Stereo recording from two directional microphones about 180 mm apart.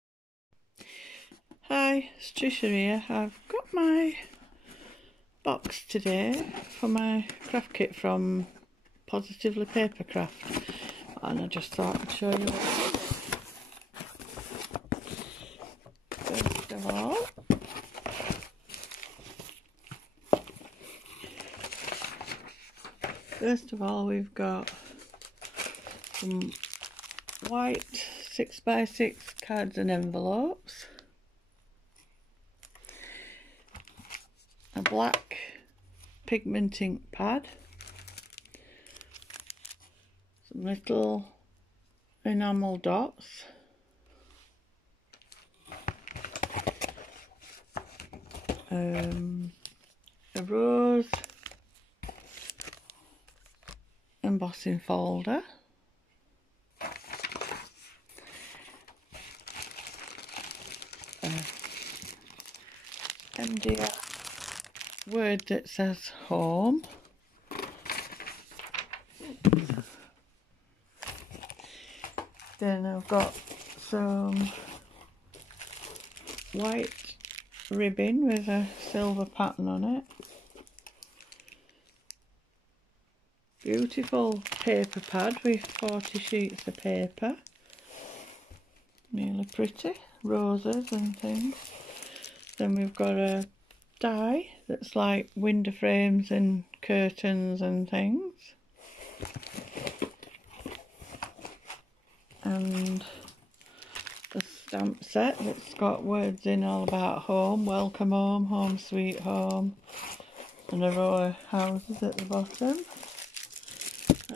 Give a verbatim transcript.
Hi, it's Trisha here. I've got my box today for my craft kit from Positively Papercraft, and I just thought I'd show you what it is. First of all, first of all we've got some white six by six cards and envelopes, a black pigment ink pad, some little enamel dots, um, a rose embossing folder, uh, M D F word that says home, then I've got some white ribbon with a silver pattern on it, beautiful paper pad with forty sheets of paper, really pretty, roses and things. Then we've got a die that's like window frames and curtains and things, and a stamp set that's got words in all about home, welcome home, home sweet home, and a row of houses at the bottom.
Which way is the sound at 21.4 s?
60° left (ahead or behind).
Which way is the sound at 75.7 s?
40° left (ahead or behind).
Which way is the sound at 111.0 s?
Centre (ahead or behind).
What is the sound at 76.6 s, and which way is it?
Speech, 30° left (ahead or behind).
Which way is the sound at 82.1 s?
65° left (ahead or behind).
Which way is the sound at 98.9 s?
55° left (ahead or behind).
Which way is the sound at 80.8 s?
50° left (ahead or behind).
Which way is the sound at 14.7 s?
35° left (ahead or behind).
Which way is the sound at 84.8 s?
20° left (ahead or behind).